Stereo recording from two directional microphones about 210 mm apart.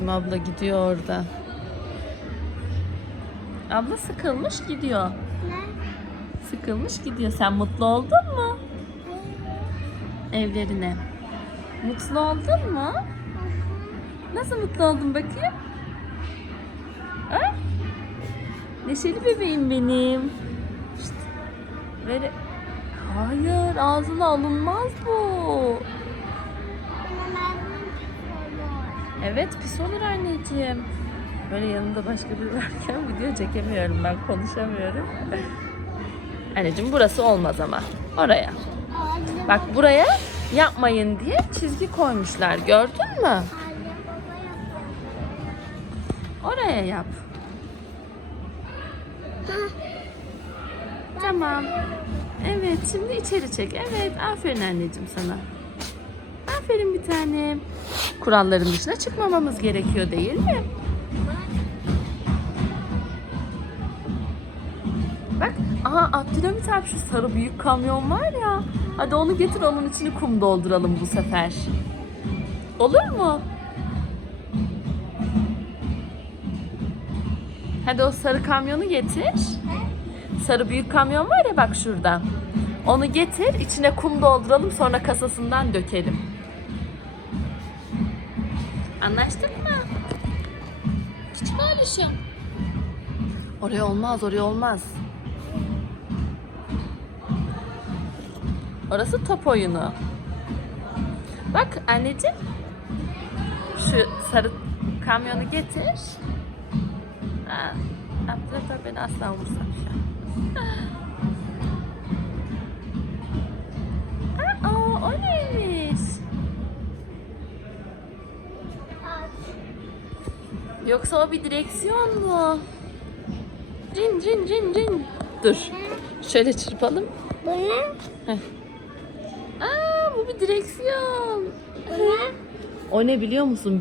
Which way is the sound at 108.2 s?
10° left (ahead or behind).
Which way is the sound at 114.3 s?
10° left (ahead or behind).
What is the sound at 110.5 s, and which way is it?
A woman's voice, 5° left (ahead or behind).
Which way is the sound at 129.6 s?
25° right (ahead or behind).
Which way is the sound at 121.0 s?
55° right (ahead or behind).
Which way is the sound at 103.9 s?
10° left (ahead or behind).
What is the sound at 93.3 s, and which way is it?
A man's voice, 5° left (ahead or behind).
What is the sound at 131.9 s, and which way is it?
Speech, 25° right (ahead or behind).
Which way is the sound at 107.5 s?
10° left (ahead or behind).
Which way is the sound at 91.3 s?
15° left (ahead or behind).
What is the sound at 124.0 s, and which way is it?
Speech, 5° right (ahead or behind).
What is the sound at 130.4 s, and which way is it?
Speech, 15° right (ahead or behind).